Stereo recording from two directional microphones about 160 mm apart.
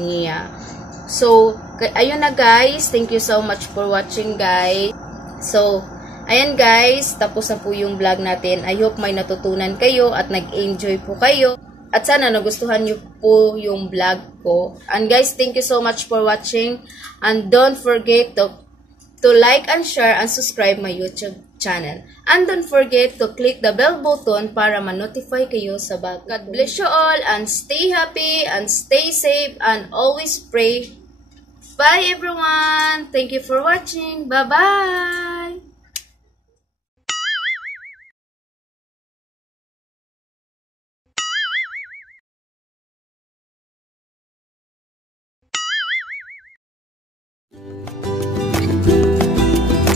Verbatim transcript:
Yeah. So, ayun na guys. Thank you so much for watching guys. So, ayan guys. Tapos na po yung vlog natin. I hope may natutunan kayo at nag-enjoy po kayo. At sana nagustuhan nyo po yung vlog ko. And guys, thank you so much for watching. And don't forget to, to like and share and subscribe my YouTube channel. And don't forget to click the bell button para ma-notify kayo sa bago. God bless you all and stay happy and stay safe and always pray. Bye everyone! Thank you for watching. Bye-bye!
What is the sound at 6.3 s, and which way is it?
A woman's voice, 5° right (ahead or behind).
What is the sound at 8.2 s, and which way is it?
A woman's voice, centre (ahead or behind).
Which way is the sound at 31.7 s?
Centre (ahead or behind).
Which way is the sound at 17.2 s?
5° right (ahead or behind).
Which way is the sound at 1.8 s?
Centre (ahead or behind).